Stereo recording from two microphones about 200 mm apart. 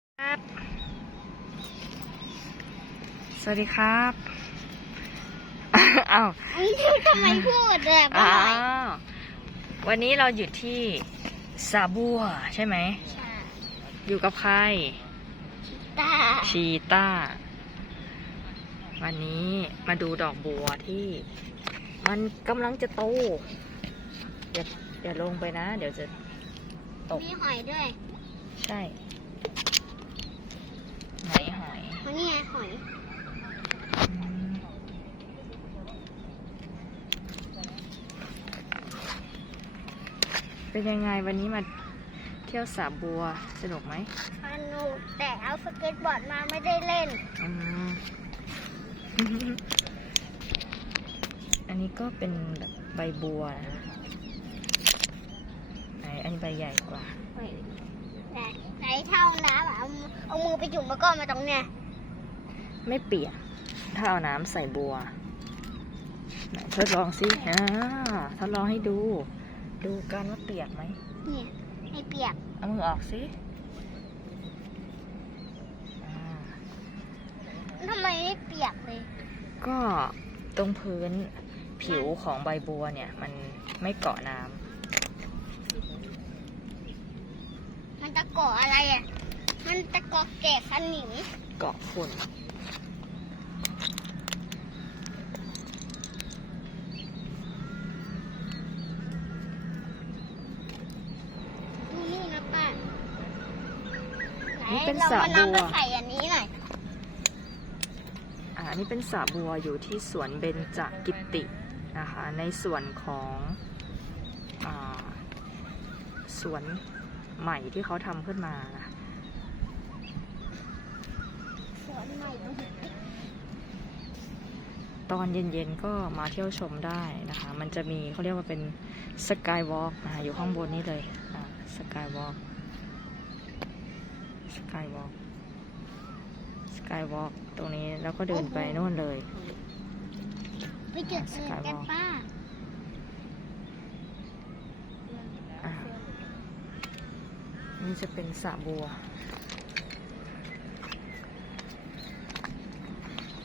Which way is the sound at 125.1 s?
10° left (ahead or behind).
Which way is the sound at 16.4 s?
30° right (ahead or behind).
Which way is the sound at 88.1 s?
45° right (ahead or behind).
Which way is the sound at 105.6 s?
Centre (ahead or behind).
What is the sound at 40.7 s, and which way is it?
Speech, 10° left (ahead or behind).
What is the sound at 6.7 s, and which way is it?
A woman's voice, 30° right (ahead or behind).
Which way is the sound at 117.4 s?
5° left (ahead or behind).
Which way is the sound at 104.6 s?
20° right (ahead or behind).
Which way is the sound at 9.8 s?
Centre (ahead or behind).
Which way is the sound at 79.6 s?
10° left (ahead or behind).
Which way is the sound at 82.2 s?
5° left (ahead or behind).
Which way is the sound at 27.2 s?
50° right (ahead or behind).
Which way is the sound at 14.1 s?
20° right (ahead or behind).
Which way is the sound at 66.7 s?
15° left (ahead or behind).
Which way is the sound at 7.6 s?
35° right (ahead or behind).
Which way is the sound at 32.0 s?
40° right (ahead or behind).